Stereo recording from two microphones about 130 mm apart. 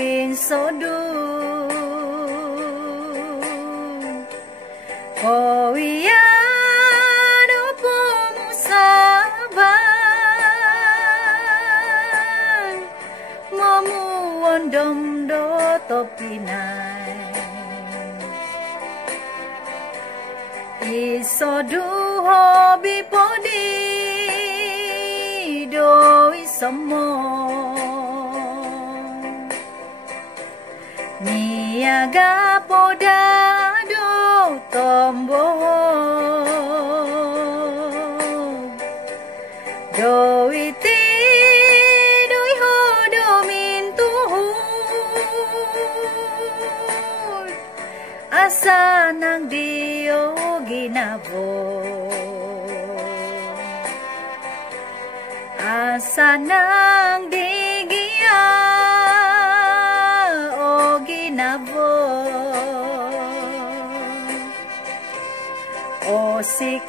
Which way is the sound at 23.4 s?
70° left (ahead or behind).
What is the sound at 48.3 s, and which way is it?
Music, centre (ahead or behind).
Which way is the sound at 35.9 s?
45° right (ahead or behind).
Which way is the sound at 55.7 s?
Centre (ahead or behind).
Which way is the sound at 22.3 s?
5° right (ahead or behind).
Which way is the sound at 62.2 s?
40° left (ahead or behind).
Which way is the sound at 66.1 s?
35° left (ahead or behind).